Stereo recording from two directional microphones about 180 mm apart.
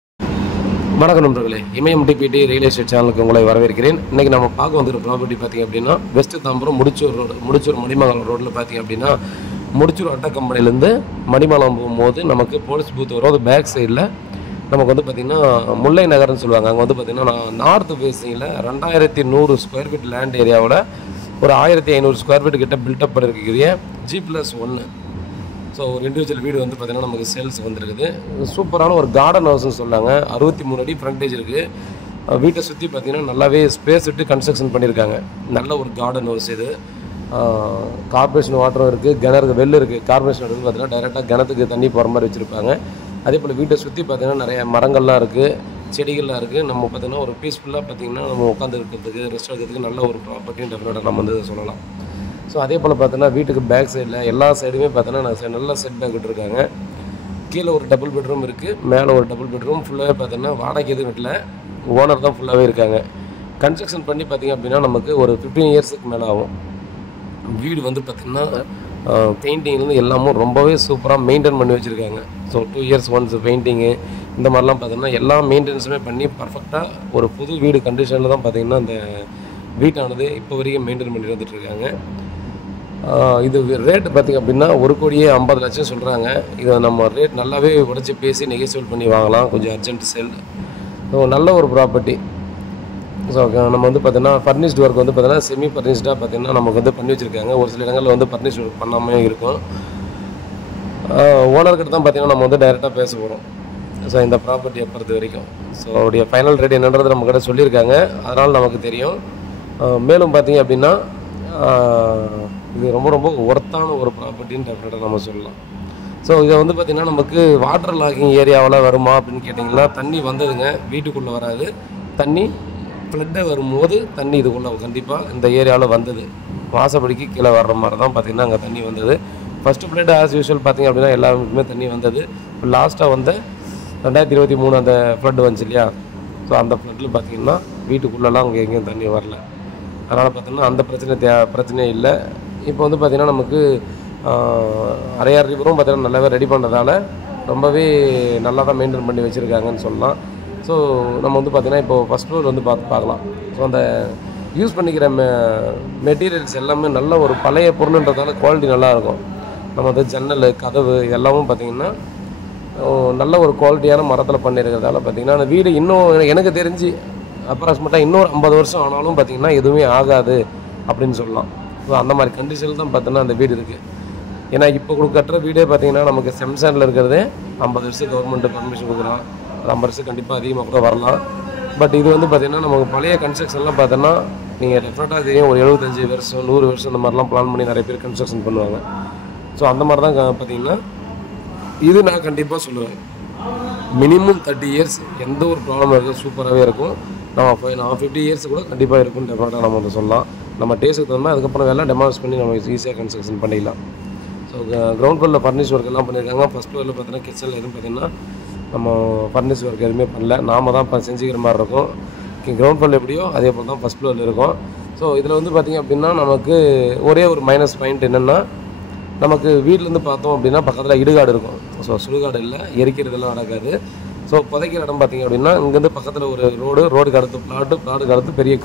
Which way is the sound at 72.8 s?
45° left (ahead or behind).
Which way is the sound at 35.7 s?
10° left (ahead or behind).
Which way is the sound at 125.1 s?
45° left (ahead or behind).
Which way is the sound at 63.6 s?
40° left (ahead or behind).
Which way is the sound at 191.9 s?
45° left (ahead or behind).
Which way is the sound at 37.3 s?
30° left (ahead or behind).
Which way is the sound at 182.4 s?
35° left (ahead or behind).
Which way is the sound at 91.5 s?
30° left (ahead or behind).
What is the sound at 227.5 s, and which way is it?
Speech, 35° left (ahead or behind).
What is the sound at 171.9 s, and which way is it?
A man's voice, 35° left (ahead or behind).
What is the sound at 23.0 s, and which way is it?
A man's voice, 40° left (ahead or behind).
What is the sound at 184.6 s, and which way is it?
Speech, 40° left (ahead or behind).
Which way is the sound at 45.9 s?
40° left (ahead or behind).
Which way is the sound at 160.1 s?
35° left (ahead or behind).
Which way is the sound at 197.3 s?
35° left (ahead or behind).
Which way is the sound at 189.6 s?
30° left (ahead or behind).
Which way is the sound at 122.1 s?
35° left (ahead or behind).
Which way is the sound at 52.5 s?
30° left (ahead or behind).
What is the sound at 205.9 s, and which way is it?
Speech, 35° left (ahead or behind).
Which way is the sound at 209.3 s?
30° left (ahead or behind).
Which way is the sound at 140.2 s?
40° left (ahead or behind).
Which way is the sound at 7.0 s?
40° left (ahead or behind).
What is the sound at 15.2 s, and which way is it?
Speech, 40° left (ahead or behind).